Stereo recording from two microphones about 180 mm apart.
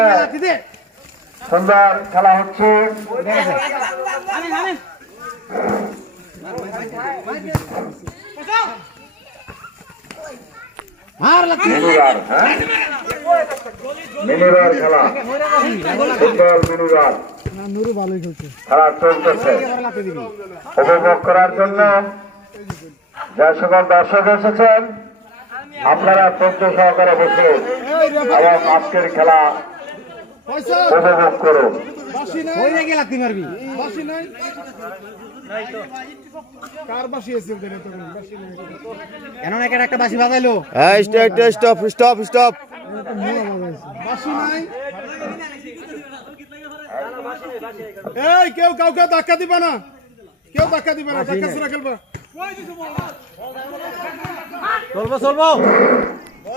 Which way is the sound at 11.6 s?
60° right (ahead or behind).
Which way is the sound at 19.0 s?
15° right (ahead or behind).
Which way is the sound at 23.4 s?
20° right (ahead or behind).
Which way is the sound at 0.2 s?
55° left (ahead or behind).